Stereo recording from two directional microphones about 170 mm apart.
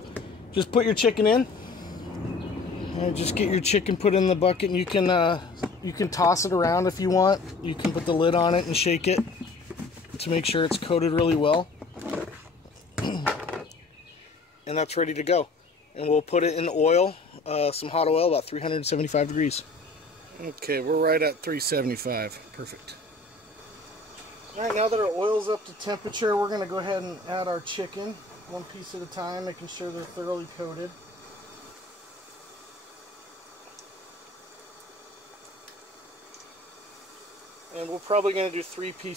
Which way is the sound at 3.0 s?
40° left (ahead or behind).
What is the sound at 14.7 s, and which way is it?
Speech, 40° left (ahead or behind).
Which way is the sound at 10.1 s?
35° left (ahead or behind).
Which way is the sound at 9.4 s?
25° left (ahead or behind).